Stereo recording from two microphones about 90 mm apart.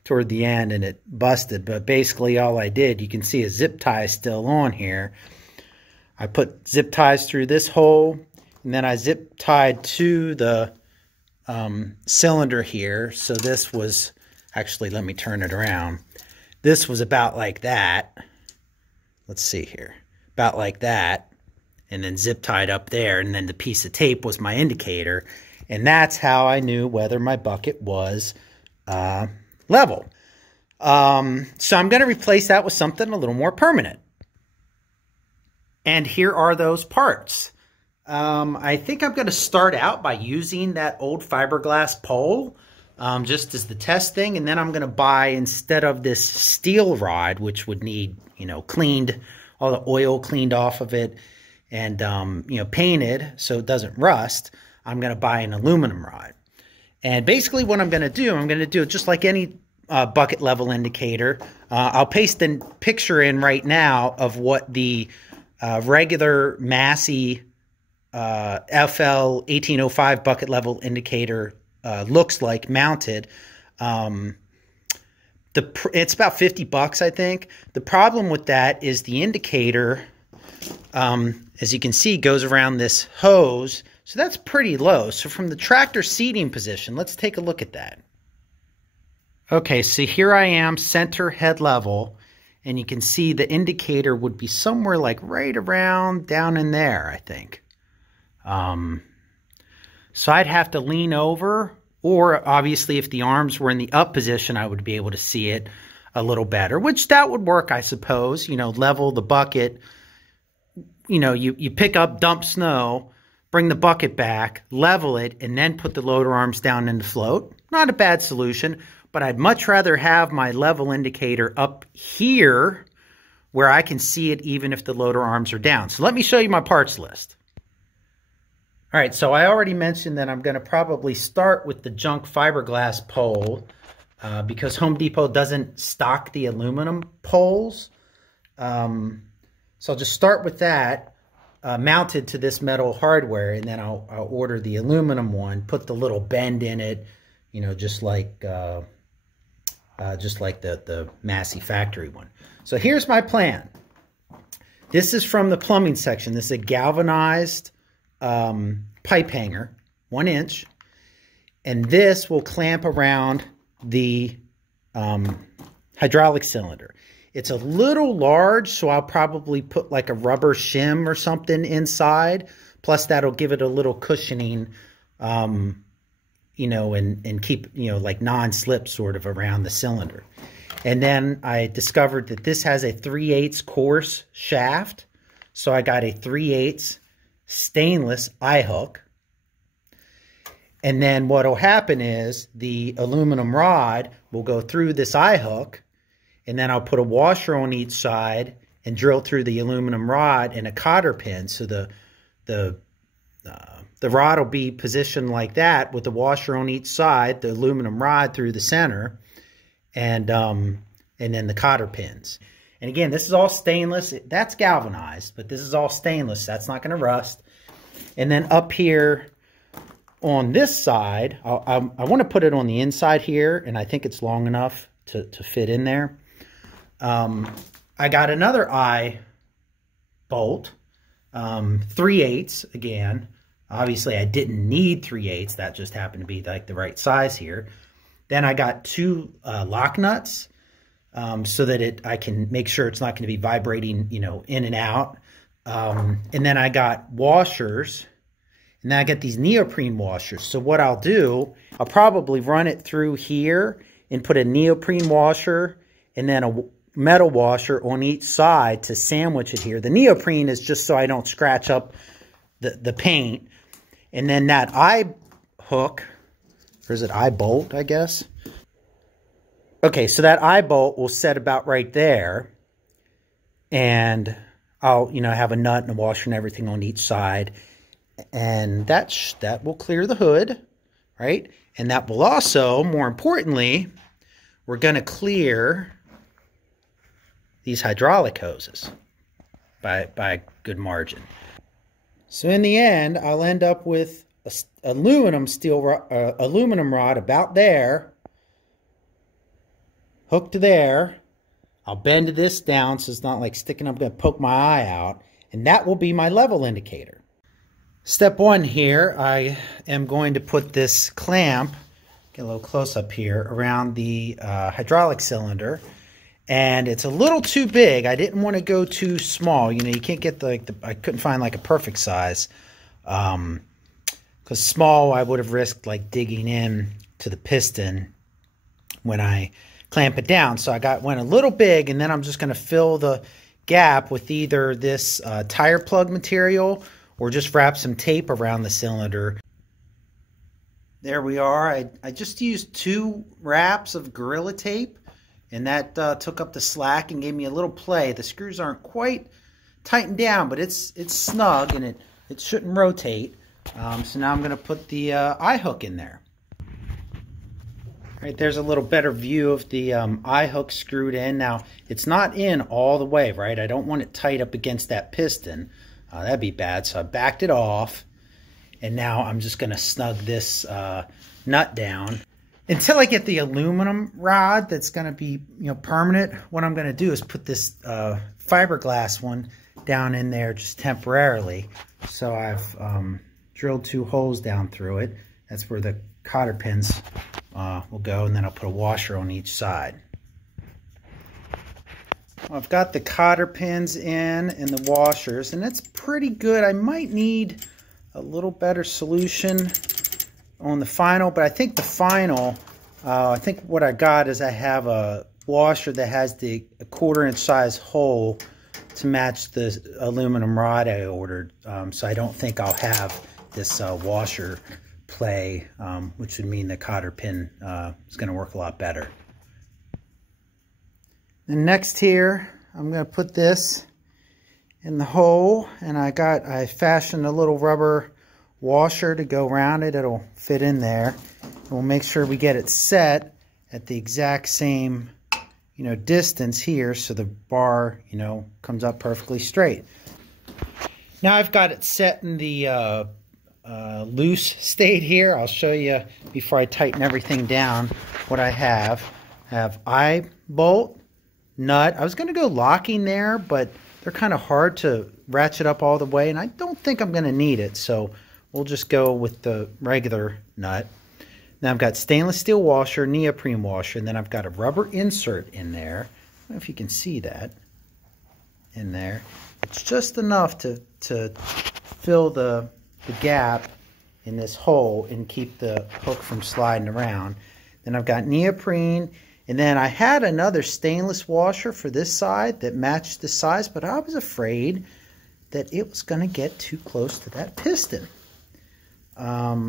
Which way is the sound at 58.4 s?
15° right (ahead or behind).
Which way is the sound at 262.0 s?
10° right (ahead or behind).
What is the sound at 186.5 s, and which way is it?
Speech, 25° right (ahead or behind).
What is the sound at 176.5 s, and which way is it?
Speech, 35° right (ahead or behind).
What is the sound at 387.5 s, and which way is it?
Speech, 5° right (ahead or behind).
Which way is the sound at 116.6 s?
35° right (ahead or behind).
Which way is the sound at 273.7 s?
20° right (ahead or behind).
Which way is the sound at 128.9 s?
15° right (ahead or behind).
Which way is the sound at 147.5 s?
60° right (ahead or behind).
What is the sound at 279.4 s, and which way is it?
Speech, 20° left (ahead or behind).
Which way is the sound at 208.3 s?
50° right (ahead or behind).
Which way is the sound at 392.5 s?
5° right (ahead or behind).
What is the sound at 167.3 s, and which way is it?
Speech, 40° right (ahead or behind).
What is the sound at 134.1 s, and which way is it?
Speech, 5° left (ahead or behind).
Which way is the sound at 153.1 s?
40° right (ahead or behind).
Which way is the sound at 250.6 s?
35° right (ahead or behind).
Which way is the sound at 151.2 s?
40° right (ahead or behind).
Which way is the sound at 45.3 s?
25° right (ahead or behind).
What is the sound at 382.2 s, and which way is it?
Speech, 30° left (ahead or behind).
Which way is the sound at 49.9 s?
40° right (ahead or behind).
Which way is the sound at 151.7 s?
20° right (ahead or behind).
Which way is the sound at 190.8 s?
35° right (ahead or behind).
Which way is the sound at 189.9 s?
35° right (ahead or behind).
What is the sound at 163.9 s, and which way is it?
Speech, 30° right (ahead or behind).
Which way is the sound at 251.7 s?
15° right (ahead or behind).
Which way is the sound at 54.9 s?
25° right (ahead or behind).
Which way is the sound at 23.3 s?
20° right (ahead or behind).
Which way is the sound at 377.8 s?
25° right (ahead or behind).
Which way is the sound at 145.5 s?
30° right (ahead or behind).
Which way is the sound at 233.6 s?
30° right (ahead or behind).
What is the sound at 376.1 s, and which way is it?
Speech, 25° right (ahead or behind).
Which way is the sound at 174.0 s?
50° right (ahead or behind).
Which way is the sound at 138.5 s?
35° right (ahead or behind).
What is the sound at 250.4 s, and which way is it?
Speech, 55° right (ahead or behind).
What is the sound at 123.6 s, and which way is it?
Speech, 30° right (ahead or behind).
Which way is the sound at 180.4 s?
35° right (ahead or behind).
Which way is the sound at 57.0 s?
75° right (ahead or behind).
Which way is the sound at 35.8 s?
20° right (ahead or behind).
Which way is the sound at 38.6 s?
20° right (ahead or behind).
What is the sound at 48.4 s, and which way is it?
A man's voice, 30° right (ahead or behind).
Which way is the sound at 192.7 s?
30° right (ahead or behind).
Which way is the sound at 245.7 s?
45° right (ahead or behind).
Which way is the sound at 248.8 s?
45° right (ahead or behind).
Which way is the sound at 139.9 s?
50° right (ahead or behind).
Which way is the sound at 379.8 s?
15° right (ahead or behind).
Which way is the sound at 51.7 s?
30° right (ahead or behind).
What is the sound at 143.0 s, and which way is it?
Speech, 50° right (ahead or behind).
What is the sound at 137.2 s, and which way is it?
Speech, 45° right (ahead or behind).